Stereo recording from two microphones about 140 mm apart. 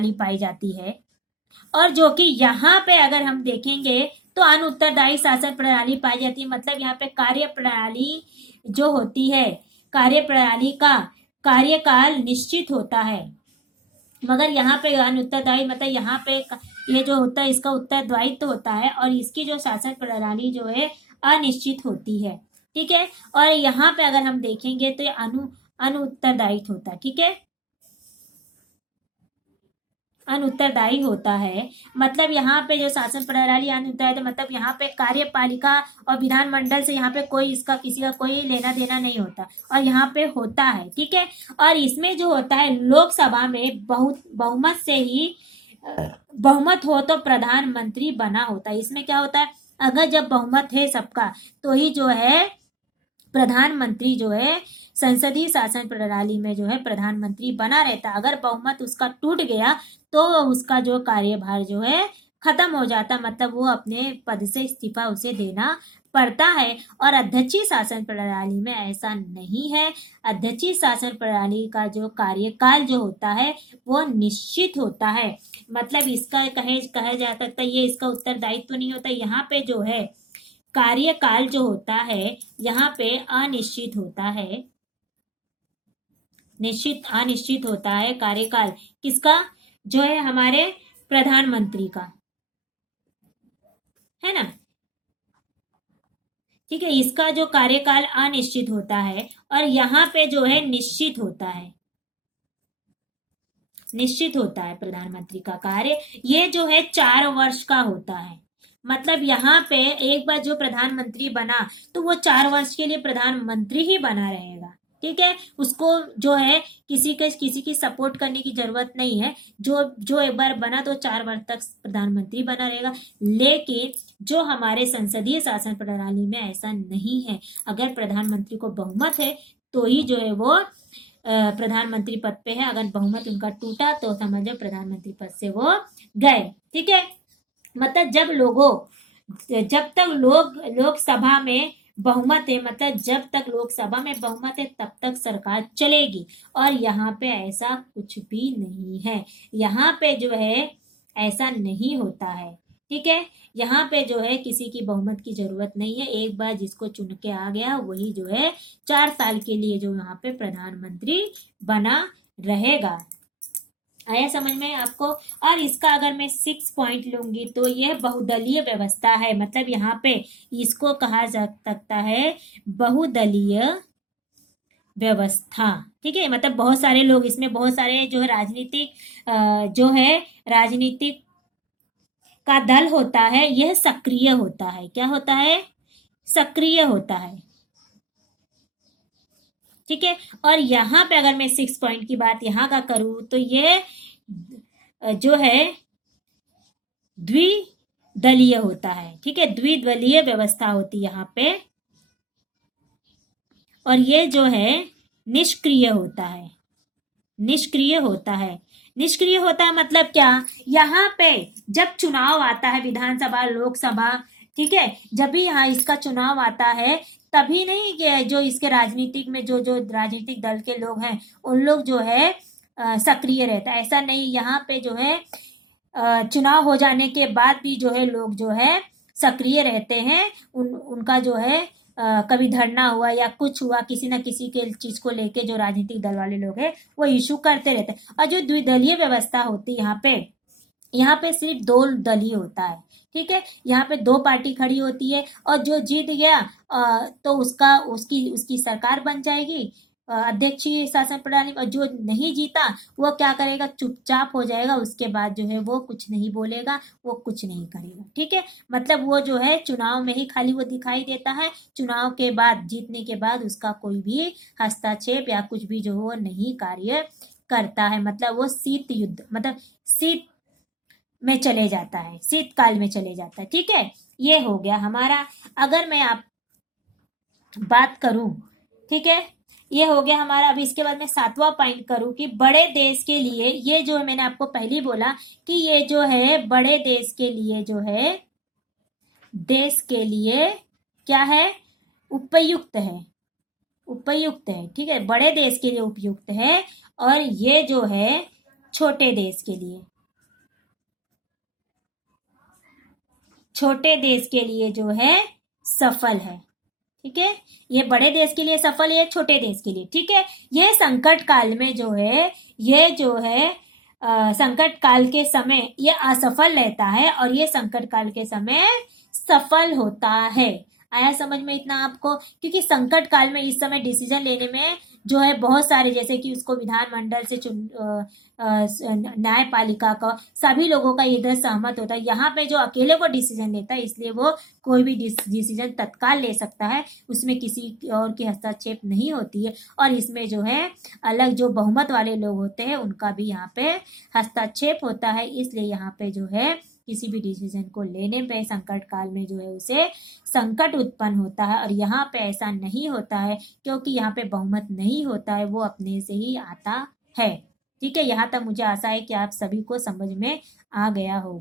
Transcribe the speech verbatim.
पाई जाती है, और जो कि यहाँ पे अगर हम देखेंगे तो अनुत्तरदायी शासन प्रणाली पाई जाती है। मतलब यहाँ पे कार्य प्रणाली जो होती है, कार्य प्रणाली का कार्यकाल निश्चित होता है, मगर यहाँ पे अनुत्तरदायी मतलब यहाँ पे ये जो होता है इसका उत्तरदायित्व होता है, और इसकी जो शासन प्रणाली जो है अनिश्चित होती है। ठीक है, और यहाँ पे अगर हम देखेंगे तो ये अनु अनुत्तरदायित्व होता है। ठीक है, अनुत्तरदायी होता है, मतलब यहाँ पे जो शासन प्रणाली अनुत्तरदायी, मतलब यहाँ पे कार्यपालिका और विधानमंडल से यहाँ पे कोई इसका किसी का कोई लेना देना नहीं होता, और यहाँ पे होता है। ठीक है, और इसमें जो होता है लोकसभा में बहुत बहुमत से ही बहुमत हो तो प्रधानमंत्री बना होता है। इसमें क्या होता है, अगर जब बहुमत है सबका तो ही जो है प्रधानमंत्री जो है संसदीय शासन प्रणाली में जो है प्रधानमंत्री बना रहता है। अगर बहुमत उसका टूट गया तो उसका जो कार्यभार जो है खत्म हो जाता, मतलब वो अपने पद से इस्तीफा उसे देना पड़ता है। और अध्यक्षीय शासन प्रणाली में ऐसा नहीं है। अध्यक्षीय शासन प्रणाली का जो कार्यकाल जो होता है वो निश्चित होता है, मतलब इसका कहे कहा जा सकता है ये इसका उत्तरदायित्व नहीं होता। यहाँ पे जो है कार्यकाल जो होता है यहाँ पे अनिश्चित होता है, निश्चित अनिश्चित होता है कार्यकाल किसका, जो है हमारे प्रधानमंत्री का, है ना। ठीक है, इसका जो कार्यकाल अनिश्चित होता है, और यहाँ पे जो है निश्चित होता है, निश्चित होता है प्रधानमंत्री का कार्य। ये जो है चार वर्ष का होता है, मतलब यहाँ पे एक बार जो प्रधानमंत्री बना तो वो चार वर्ष के लिए प्रधानमंत्री ही बना रहेगा। ठीक है, उसको जो है किसी के किसी की सपोर्ट करने की जरूरत नहीं है। जो जो एक बार बना तो चार वर्ष तक प्रधानमंत्री बना रहेगा। लेकिन जो हमारे संसदीय शासन प्रणाली में ऐसा नहीं है। अगर प्रधानमंत्री को बहुमत है तो ही जो है वो प्रधानमंत्री पद पे है, अगर बहुमत उनका टूटा तो समझो प्रधानमंत्री पद से वो गए। ठीक है, मतलब जब लोगों जब तक लोग लोकसभा में बहुमत है, मतलब जब तक लोकसभा में बहुमत है तब तक सरकार चलेगी, और यहाँ पे ऐसा कुछ भी नहीं है। यहाँ पे जो है ऐसा नहीं होता है। ठीक है, यहाँ पे जो है किसी की बहुमत की जरूरत नहीं है। एक बार जिसको चुन के आ गया वही जो है चार साल के लिए जो यहाँ पे प्रधानमंत्री बना रहेगा। आया समझ में आपको। और इसका अगर मैं सिक्स पॉइंट लूंगी तो यह बहुदलीय व्यवस्था है, मतलब यहाँ पे इसको कहा जा सकता है बहुदलीय व्यवस्था। ठीक है, मतलब बहुत सारे लोग इसमें, बहुत सारे जो है राजनीतिक जो है राजनीतिक का दल होता है यह सक्रिय होता है। क्या होता है? सक्रिय होता है। ठीक है। और यहाँ पे अगर मैं सिक्स पॉइंट की बात यहाँ का करूँ तो ये जो है द्विदलीय होता है। ठीक है, द्विदलीय व्यवस्था होती है यहाँ पे। और ये जो है निष्क्रिय होता है। निष्क्रिय होता है। निष्क्रिय होता है मतलब क्या? यहाँ पे जब चुनाव आता है, विधानसभा, लोकसभा, ठीक है, जब भी यहाँ इसका चुनाव आता है तभी नहीं जो इसके राजनीतिक में जो जो राजनीतिक दल के लोग हैं उन लोग जो है सक्रिय रहता है। ऐसा नहीं, यहाँ पे जो है चुनाव हो जाने के बाद भी जो है लोग जो है सक्रिय रहते हैं। उन उनका जो है आ, कभी धरना हुआ या कुछ हुआ किसी न किसी के चीज को लेके जो राजनीतिक दल वाले लोग हैं वो इशू करते रहते हैं। और जो द्विदलीय व्यवस्था होती है यहाँ पे यहाँ पे सिर्फ दो दल ही होता है। ठीक है, यहाँ पे दो पार्टी खड़ी होती है और जो जीत गया आ, तो उसका उसकी उसकी सरकार बन जाएगी, अध्यक्षीय शासन प्रणाली। और जो नहीं जीता वो क्या करेगा? चुपचाप हो जाएगा। उसके बाद जो है वो कुछ नहीं बोलेगा, वो कुछ नहीं करेगा। ठीक है, मतलब वो जो है चुनाव में ही खाली वो दिखाई देता है। चुनाव के बाद, जीतने के बाद उसका कोई भी हस्तक्षेप या कुछ भी जो वो नहीं कार्य करता है। मतलब वो शीत युद्ध, मतलब शीत में चले जाता है, शीतकाल में चले जाता है। ठीक है, ये हो गया हमारा। अगर मैं आप बात करूं, ठीक है, ये हो गया हमारा। अभी इसके बाद मैं सातवां पॉइंट करूं कि बड़े देश के लिए, ये जो है मैंने आपको पहले बोला कि ये जो है बड़े देश के लिए जो है देश के लिए क्या है? उपयुक्त है। उपयुक्त है। ठीक है, बड़े देश के लिए उपयुक्त है। और ये जो है छोटे देश के लिए, छोटे देश के लिए जो है सफल है। ठीक है, ये बड़े देश के लिए सफल है, छोटे देश के लिए। ठीक है, ये संकट काल में जो है ये जो है आ, संकट काल के समय ये असफल रहता है और ये संकट काल के समय सफल होता है। आया समझ में इतना आपको? क्योंकि संकट काल में इस समय डिसीजन लेने में जो है बहुत सारे, जैसे कि उसको विधानमंडल से चुन न्यायपालिका का सभी लोगों का इधर सहमत होता है। यहाँ पे जो अकेले वो डिसीजन लेता है, इसलिए वो कोई भी डिसीजन तत्काल ले सकता है, उसमें किसी और की हस्तक्षेप नहीं होती है। और इसमें जो है अलग जो बहुमत वाले लोग होते हैं उनका भी यहाँ पे हस्तक्षेप होता है। इसलिए यहाँ पे जो है किसी भी डिसीजन को लेने पे संकट काल में जो है उसे संकट उत्पन्न होता है। और यहाँ पे ऐसा नहीं होता है क्योंकि यहाँ पे बहुमत नहीं होता है, वो अपने से ही आता है। ठीक है, यहाँ तक मुझे आशा है कि आप सभी को समझ में आ गया होगा।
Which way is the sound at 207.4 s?
50° right (ahead or behind).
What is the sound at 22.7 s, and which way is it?
A woman's voice, 35° right (ahead or behind).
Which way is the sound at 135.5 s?
45° right (ahead or behind).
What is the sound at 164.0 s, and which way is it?
Speech, 50° right (ahead or behind).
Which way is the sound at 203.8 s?
50° right (ahead or behind).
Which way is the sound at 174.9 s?
40° right (ahead or behind).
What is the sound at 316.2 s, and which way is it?
A woman's voice, 30° right (ahead or behind).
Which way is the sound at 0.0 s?
30° right (ahead or behind).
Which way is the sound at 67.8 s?
30° right (ahead or behind).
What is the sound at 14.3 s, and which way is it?
A woman's voice, 40° right (ahead or behind).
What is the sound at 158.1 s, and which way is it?
Speech, 35° right (ahead or behind).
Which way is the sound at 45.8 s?
35° right (ahead or behind).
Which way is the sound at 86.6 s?
40° right (ahead or behind).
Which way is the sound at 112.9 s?
35° right (ahead or behind).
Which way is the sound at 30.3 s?
40° right (ahead or behind).